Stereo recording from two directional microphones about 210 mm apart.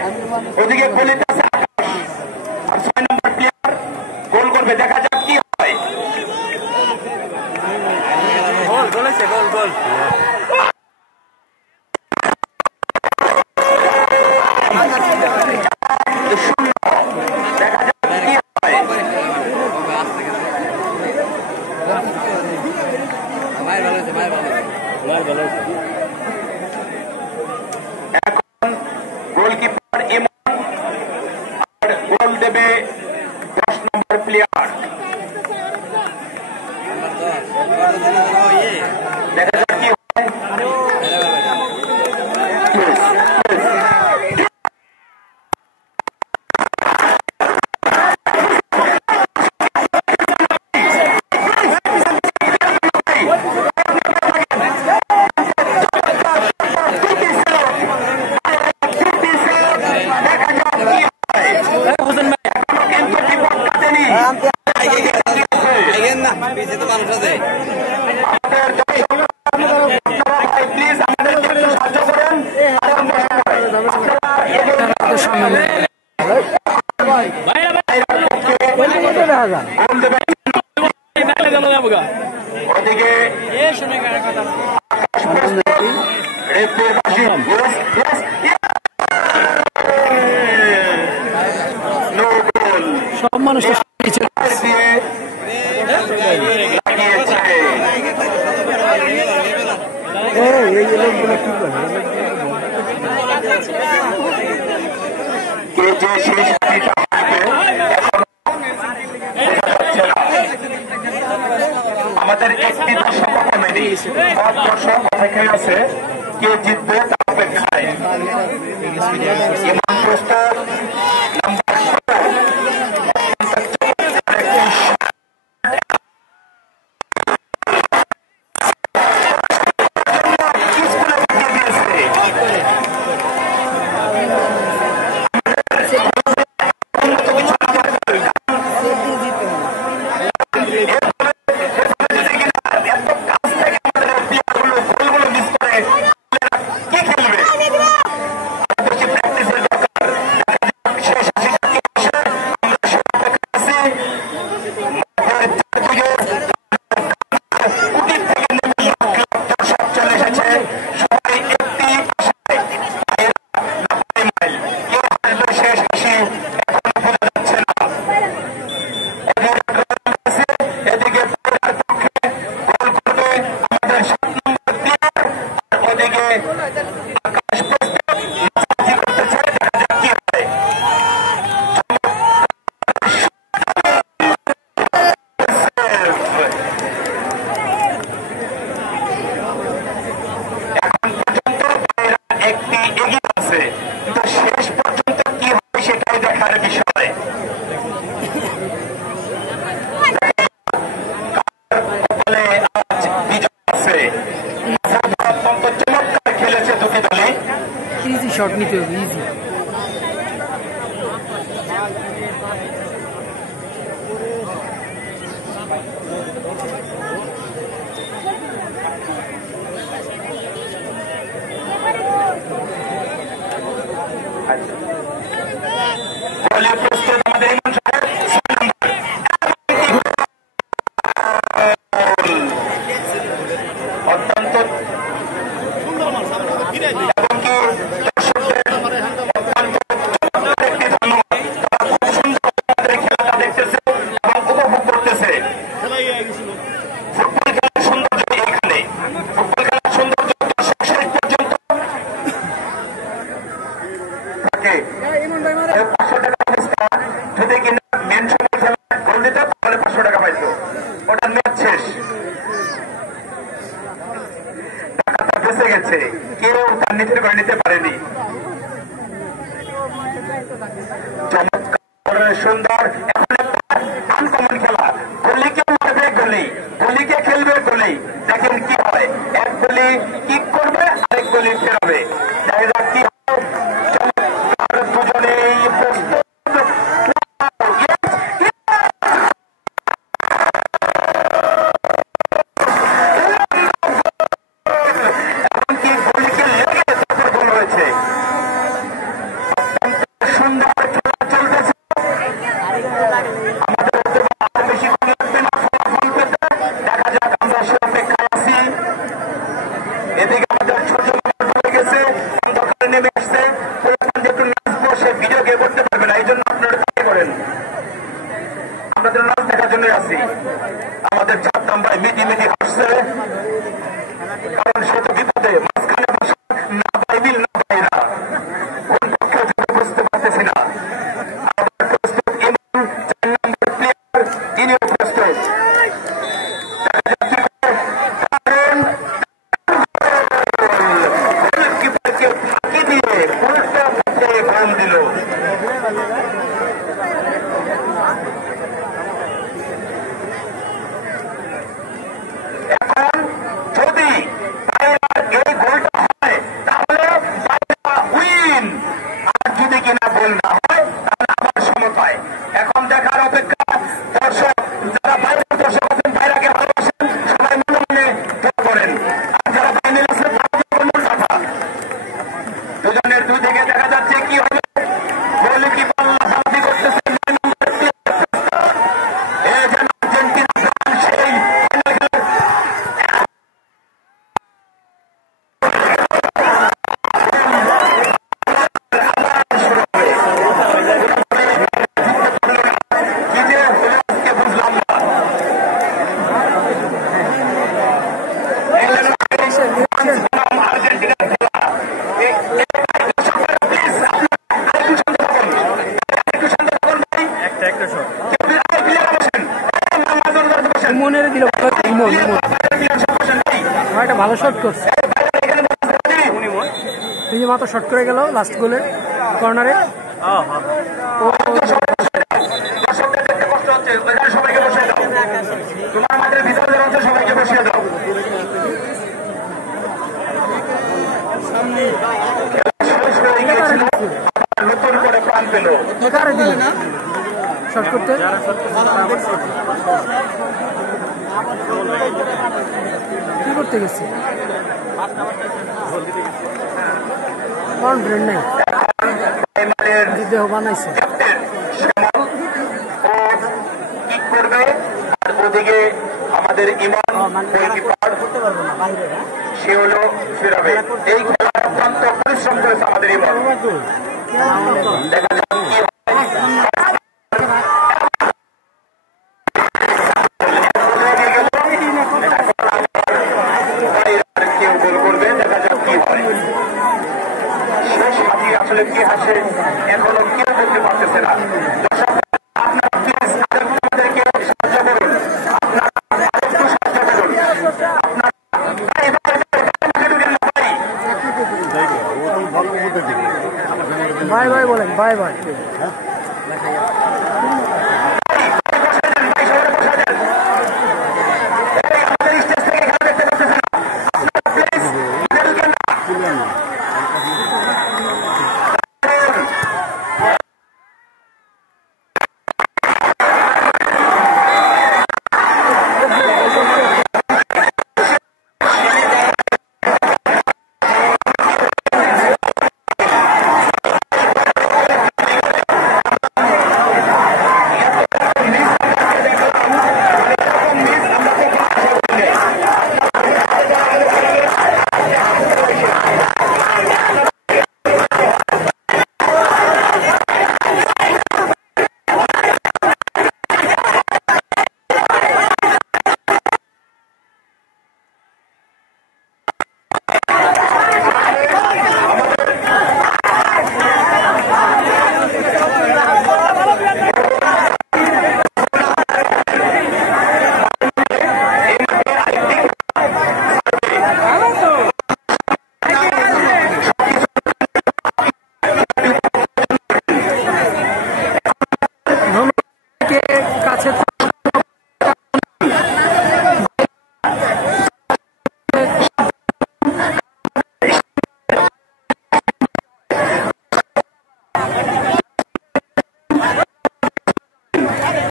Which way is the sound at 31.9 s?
55° right (ahead or behind).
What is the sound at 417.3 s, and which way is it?
Speech, 10° right (ahead or behind).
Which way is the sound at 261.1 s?
55° right (ahead or behind).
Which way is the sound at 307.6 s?
55° right (ahead or behind).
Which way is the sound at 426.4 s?
55° right (ahead or behind).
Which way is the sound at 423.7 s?
55° right (ahead or behind).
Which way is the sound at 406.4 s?
55° right (ahead or behind).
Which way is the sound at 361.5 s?
55° right (ahead or behind).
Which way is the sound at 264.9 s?
55° right (ahead or behind).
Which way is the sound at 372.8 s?
55° right (ahead or behind).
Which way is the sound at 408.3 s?
55° right (ahead or behind).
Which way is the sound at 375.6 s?
60° right (ahead or behind).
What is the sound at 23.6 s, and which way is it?
Chatter, 45° right (ahead or behind).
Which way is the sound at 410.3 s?
55° right (ahead or behind).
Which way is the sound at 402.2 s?
50° right (ahead or behind).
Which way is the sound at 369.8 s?
55° right (ahead or behind).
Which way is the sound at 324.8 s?
55° right (ahead or behind).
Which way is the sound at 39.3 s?
55° right (ahead or behind).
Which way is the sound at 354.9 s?
55° right (ahead or behind).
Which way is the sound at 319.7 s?
55° right (ahead or behind).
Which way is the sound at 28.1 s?
55° right (ahead or behind).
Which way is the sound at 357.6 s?
55° right (ahead or behind).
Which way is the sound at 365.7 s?
55° right (ahead or behind).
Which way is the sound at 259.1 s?
55° right (ahead or behind).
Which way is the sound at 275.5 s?
55° right (ahead or behind).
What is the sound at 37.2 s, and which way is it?
Chatter, 45° right (ahead or behind).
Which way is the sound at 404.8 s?
55° right (ahead or behind).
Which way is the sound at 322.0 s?
55° right (ahead or behind).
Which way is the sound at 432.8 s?
55° right (ahead or behind).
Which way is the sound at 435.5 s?
55° right (ahead or behind).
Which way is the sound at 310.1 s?
55° right (ahead or behind).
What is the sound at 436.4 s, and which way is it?
Speech, 50° right (ahead or behind).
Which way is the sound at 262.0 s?
55° left (ahead or behind).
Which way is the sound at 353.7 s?
55° right (ahead or behind).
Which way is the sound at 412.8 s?
55° right (ahead or behind).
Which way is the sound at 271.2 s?
55° right (ahead or behind).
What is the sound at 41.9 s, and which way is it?
Chatter, 55° right (ahead or behind).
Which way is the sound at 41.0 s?
35° right (ahead or behind).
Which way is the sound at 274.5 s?
55° right (ahead or behind).